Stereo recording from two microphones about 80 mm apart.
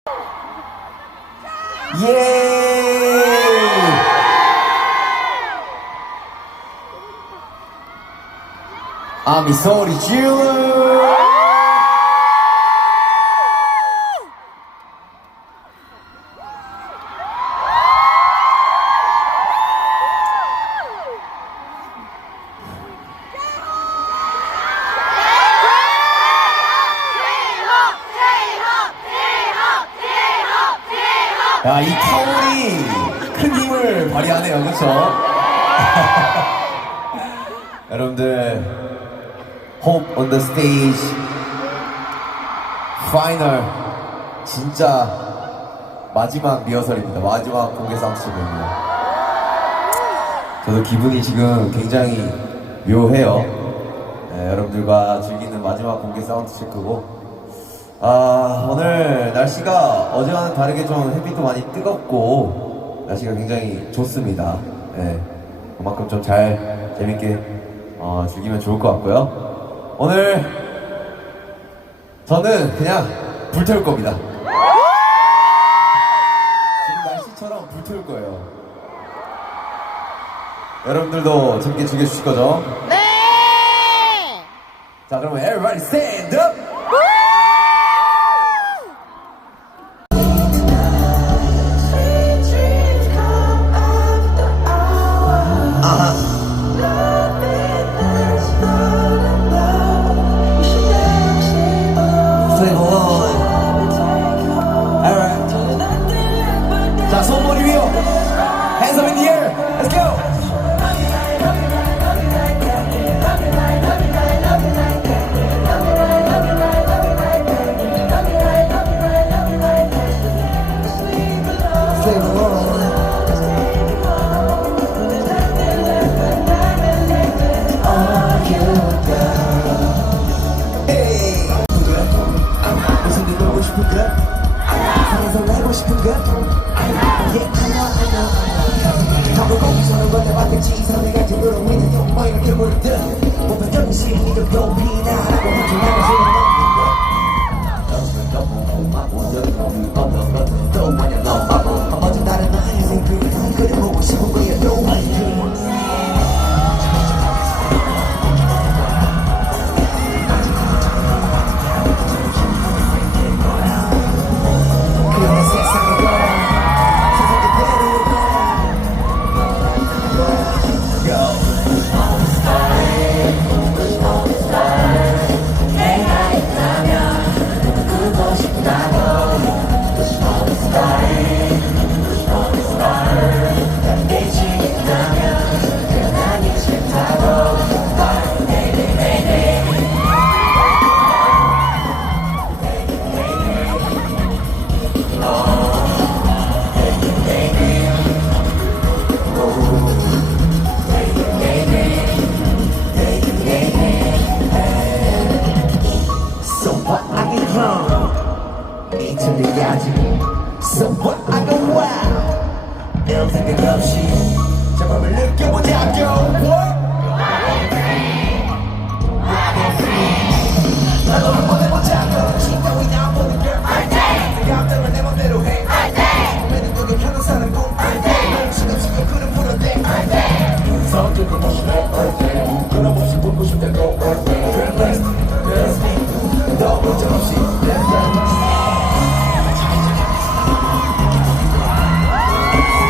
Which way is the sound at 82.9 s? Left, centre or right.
Left.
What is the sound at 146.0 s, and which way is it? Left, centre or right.
Crowd, centre.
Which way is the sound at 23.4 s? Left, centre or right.
Right.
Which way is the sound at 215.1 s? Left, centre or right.
Right.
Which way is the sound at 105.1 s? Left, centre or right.
Right.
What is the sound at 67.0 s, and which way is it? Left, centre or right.
A man's voice, right.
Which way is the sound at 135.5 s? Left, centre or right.
Right.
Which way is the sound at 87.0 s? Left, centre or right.
Left.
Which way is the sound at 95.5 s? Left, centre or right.
Right.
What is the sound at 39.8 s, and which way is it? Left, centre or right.
Speech, right.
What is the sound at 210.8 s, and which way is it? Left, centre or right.
Music, right.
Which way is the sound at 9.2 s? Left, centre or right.
Right.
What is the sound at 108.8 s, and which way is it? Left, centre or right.
Music, right.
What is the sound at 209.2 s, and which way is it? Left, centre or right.
Music, right.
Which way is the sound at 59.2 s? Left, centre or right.
Right.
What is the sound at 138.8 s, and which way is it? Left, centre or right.
Music, right.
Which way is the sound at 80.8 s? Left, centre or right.
Right.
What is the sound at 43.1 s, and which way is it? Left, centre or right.
Speech, right.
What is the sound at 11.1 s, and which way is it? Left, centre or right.
Music, centre.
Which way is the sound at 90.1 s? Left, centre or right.
Right.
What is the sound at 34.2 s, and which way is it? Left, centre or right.
Speech, right.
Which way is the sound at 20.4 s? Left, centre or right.
Centre.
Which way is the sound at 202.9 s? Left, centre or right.
Right.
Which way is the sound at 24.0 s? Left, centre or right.
Right.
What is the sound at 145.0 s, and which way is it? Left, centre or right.
Crowd, right.